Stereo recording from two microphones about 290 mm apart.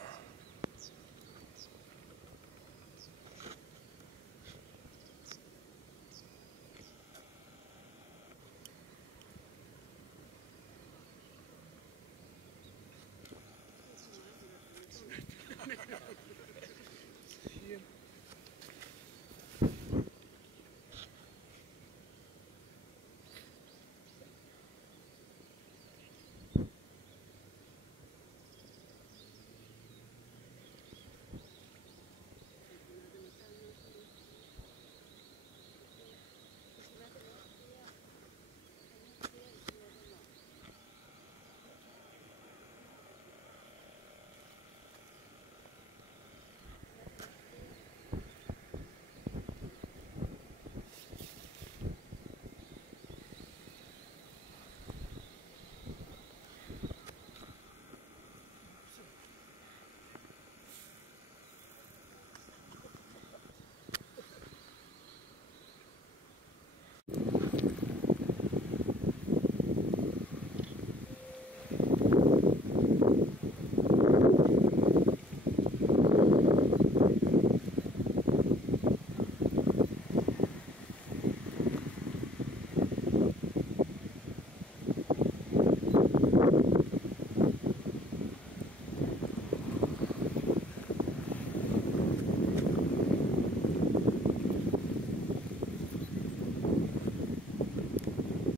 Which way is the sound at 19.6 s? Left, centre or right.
Centre.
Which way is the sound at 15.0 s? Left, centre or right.
Centre.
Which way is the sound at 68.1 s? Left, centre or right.
Right.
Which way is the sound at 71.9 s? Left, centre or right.
Centre.